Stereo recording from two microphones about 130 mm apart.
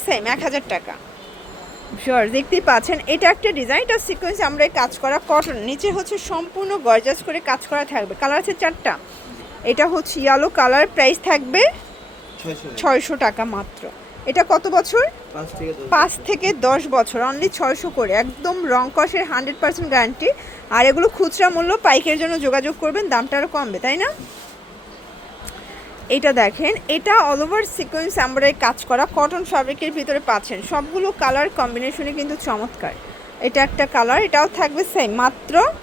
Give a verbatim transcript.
Same এক হাজার টাকা। শিওর দেখতেই পাচ্ছেন এটা একটা ডিজাইন, এটা সিকোয়েন্স আমরা কাজ করা কটন, নিচে হচ্ছে সম্পূর্ণ গর্জাস করে কাজ করা থাকবে। কালার আছে চারটা, এটা হচ্ছে ইয়েলো কালার, প্রাইস থাকবে ছয়শো টাকা মাত্র। এটা কত বছর? পাঁচ থেকে দশ বছর, অনলি ছয়শো করে, একদম রং কষের হান্ড্রেড পার্সেন্ট গ্যারান্টি। আর এগুলো খুচরা মূল্য, পাইকের জন্য যোগাযোগ করবেন, দামটা আরও কমবে, তাই না? এটা দেখেন, এটা অল ওভার সিকোয়েন্স আমরা কাজ করা কটন ফ্যাব্রিকের ভিতরে পাচ্ছেন, সবগুলো কালার কম্বিনেশনে কিন্তু চমৎকার। এটা একটা কালার, এটাও থাকবে সেম মাত্র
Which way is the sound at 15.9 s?
15° left (ahead or behind).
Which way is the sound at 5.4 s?
Centre (ahead or behind).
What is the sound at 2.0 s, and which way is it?
Speech, 10° left (ahead or behind).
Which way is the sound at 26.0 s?
15° left (ahead or behind).